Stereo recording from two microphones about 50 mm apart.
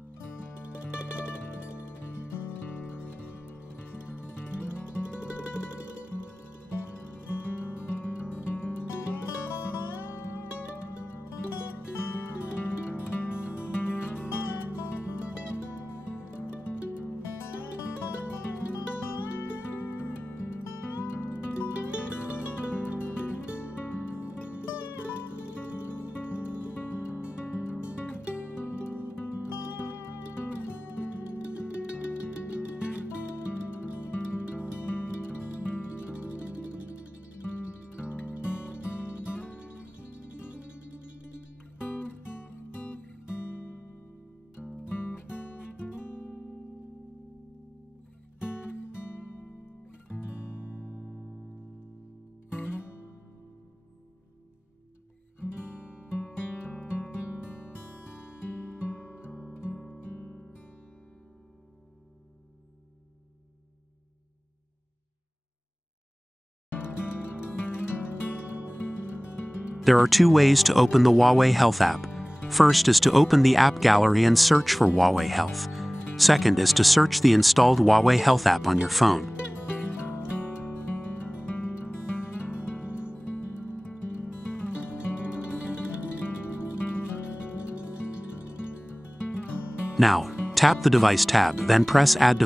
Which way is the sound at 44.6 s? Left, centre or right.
Left.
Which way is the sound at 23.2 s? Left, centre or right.
Left.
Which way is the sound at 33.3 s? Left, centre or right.
Left.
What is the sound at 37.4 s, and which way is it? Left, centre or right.
Music, left.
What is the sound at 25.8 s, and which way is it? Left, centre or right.
Music, left.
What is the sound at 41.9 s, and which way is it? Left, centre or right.
Music, left.